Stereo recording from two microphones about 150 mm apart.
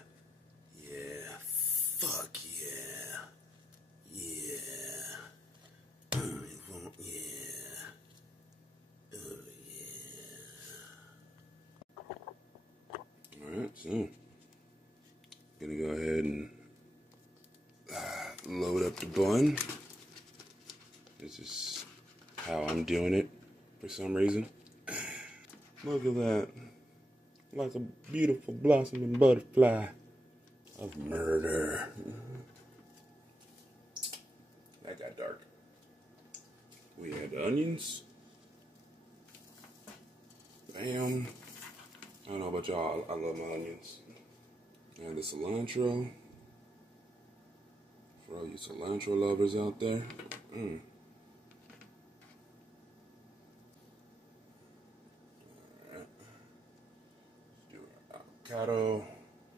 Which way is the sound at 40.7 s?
35° right (ahead or behind).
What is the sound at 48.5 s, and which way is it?
Speech, 35° right (ahead or behind).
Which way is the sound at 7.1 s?
20° right (ahead or behind).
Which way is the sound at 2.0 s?
15° right (ahead or behind).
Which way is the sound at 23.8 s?
5° right (ahead or behind).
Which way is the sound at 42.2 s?
40° right (ahead or behind).